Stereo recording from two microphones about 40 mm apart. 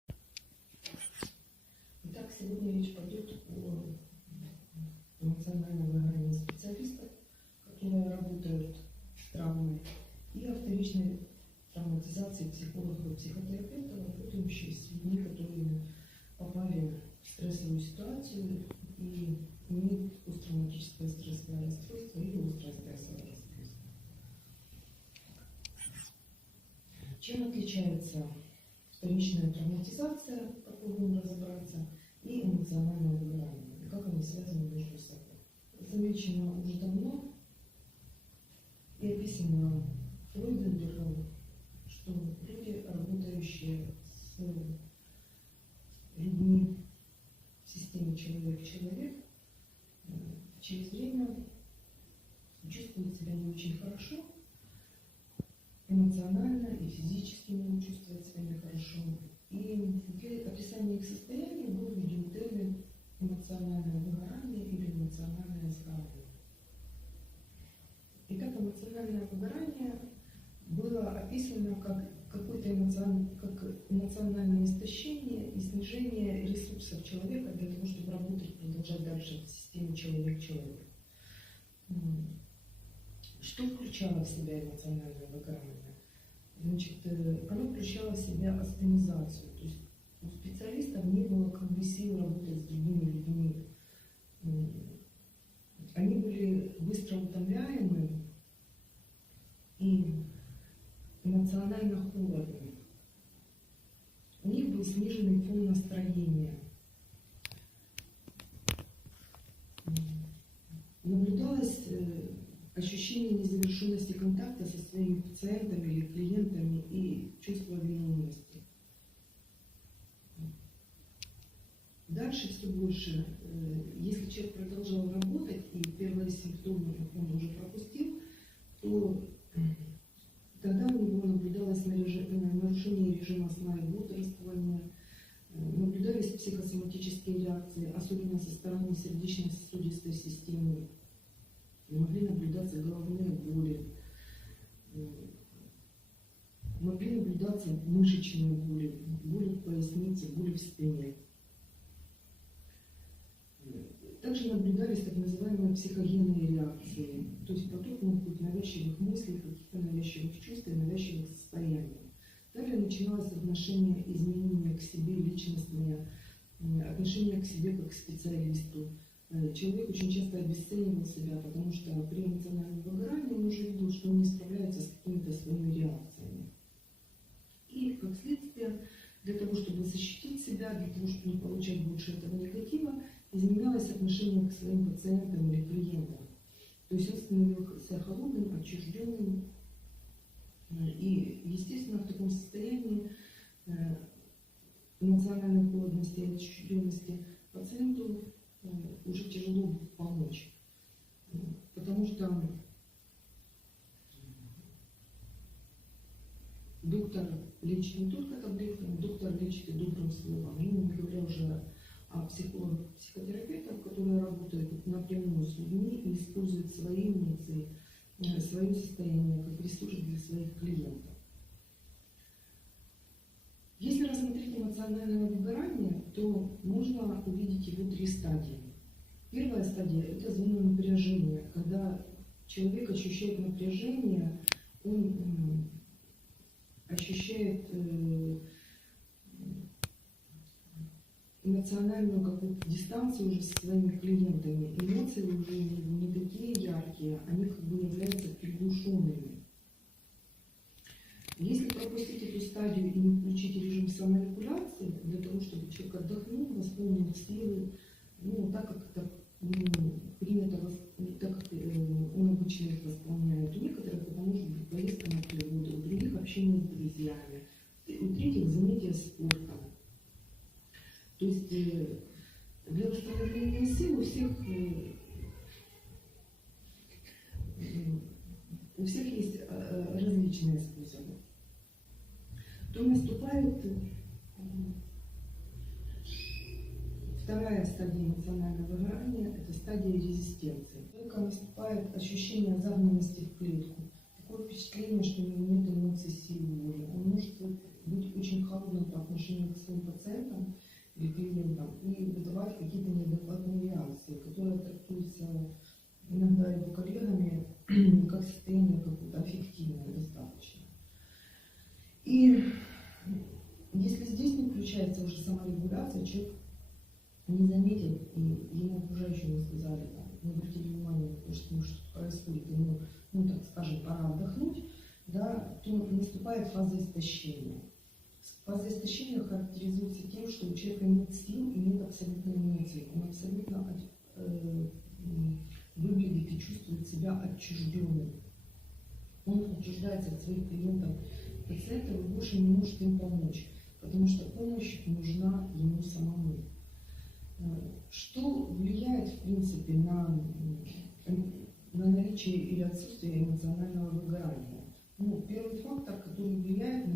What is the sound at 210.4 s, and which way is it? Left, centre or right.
Speech, centre.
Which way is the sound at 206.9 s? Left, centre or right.
Centre.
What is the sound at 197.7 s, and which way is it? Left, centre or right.
Speech, centre.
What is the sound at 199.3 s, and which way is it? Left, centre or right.
Speech, centre.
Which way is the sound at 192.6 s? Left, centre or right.
Centre.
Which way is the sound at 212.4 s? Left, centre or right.
Centre.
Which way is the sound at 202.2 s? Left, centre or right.
Right.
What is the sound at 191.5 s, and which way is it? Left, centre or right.
A woman's voice, left.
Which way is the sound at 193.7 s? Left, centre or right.
Centre.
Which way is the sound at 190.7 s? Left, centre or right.
Right.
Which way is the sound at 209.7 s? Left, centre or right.
Centre.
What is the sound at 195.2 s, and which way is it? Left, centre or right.
Speech, centre.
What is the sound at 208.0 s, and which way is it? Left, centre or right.
Speech, centre.